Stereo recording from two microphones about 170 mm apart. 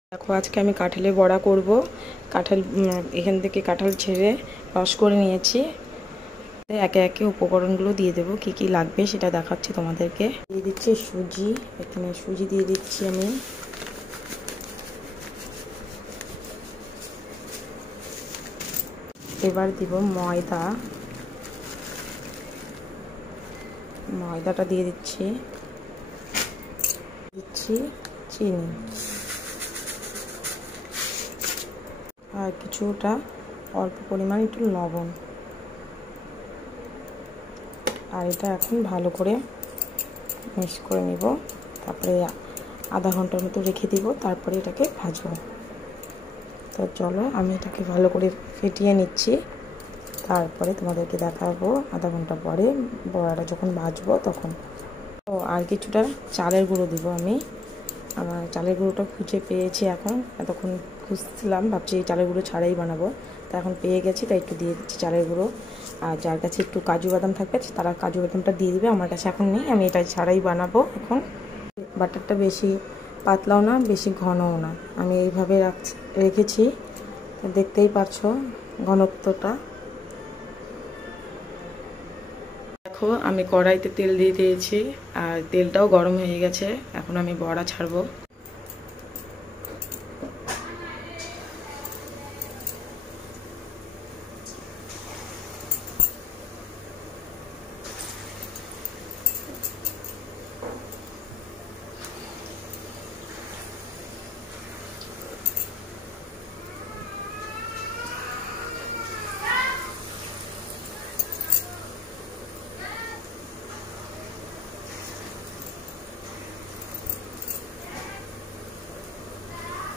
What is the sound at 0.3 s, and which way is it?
Speech, 5° right (ahead or behind).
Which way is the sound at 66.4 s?
5° left (ahead or behind).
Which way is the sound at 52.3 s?
20° left (ahead or behind).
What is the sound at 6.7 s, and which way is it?
Speech, 5° right (ahead or behind).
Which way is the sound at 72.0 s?
15° left (ahead or behind).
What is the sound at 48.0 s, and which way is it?
A woman's voice, 15° left (ahead or behind).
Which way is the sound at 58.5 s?
Centre (ahead or behind).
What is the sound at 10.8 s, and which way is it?
Speech, 10° left (ahead or behind).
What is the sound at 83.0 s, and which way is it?
Speech, centre (ahead or behind).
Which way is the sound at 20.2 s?
5° left (ahead or behind).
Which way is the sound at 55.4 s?
5° left (ahead or behind).